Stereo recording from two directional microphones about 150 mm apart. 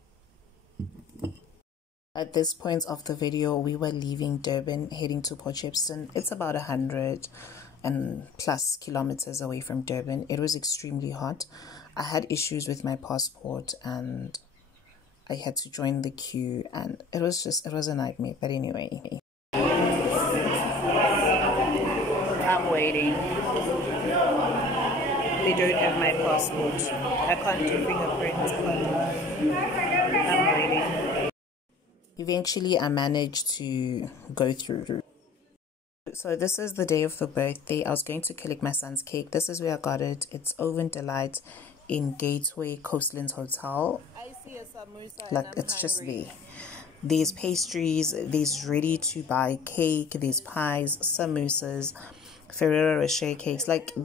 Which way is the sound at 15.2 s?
25° left (ahead or behind).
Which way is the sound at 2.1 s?
30° left (ahead or behind).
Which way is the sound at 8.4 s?
20° left (ahead or behind).